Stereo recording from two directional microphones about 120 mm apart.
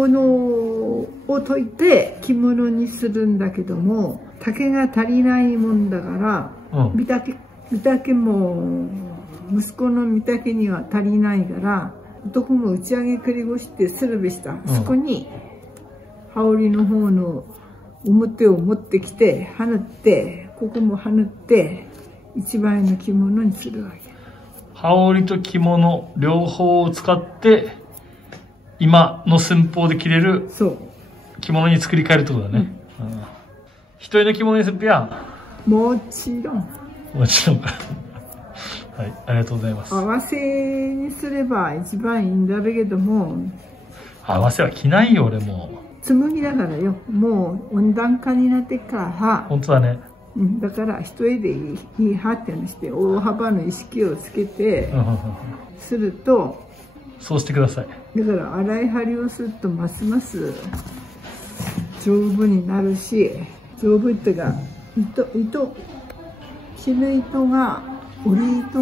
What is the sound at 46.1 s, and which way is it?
A woman's voice, 20° right (ahead or behind).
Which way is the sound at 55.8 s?
15° right (ahead or behind).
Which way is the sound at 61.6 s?
15° right (ahead or behind).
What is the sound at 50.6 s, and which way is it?
A woman's voice, 15° right (ahead or behind).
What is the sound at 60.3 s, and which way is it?
Speech, centre (ahead or behind).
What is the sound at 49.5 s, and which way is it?
Speech, centre (ahead or behind).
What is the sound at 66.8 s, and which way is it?
A woman's voice, 25° right (ahead or behind).